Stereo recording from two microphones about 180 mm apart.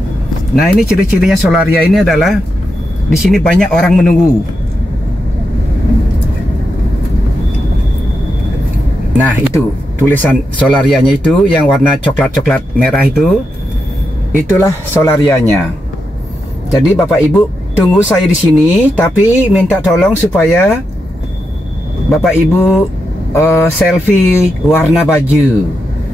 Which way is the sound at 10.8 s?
Centre (ahead or behind).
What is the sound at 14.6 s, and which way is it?
Speech, 15° left (ahead or behind).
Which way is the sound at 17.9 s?
Centre (ahead or behind).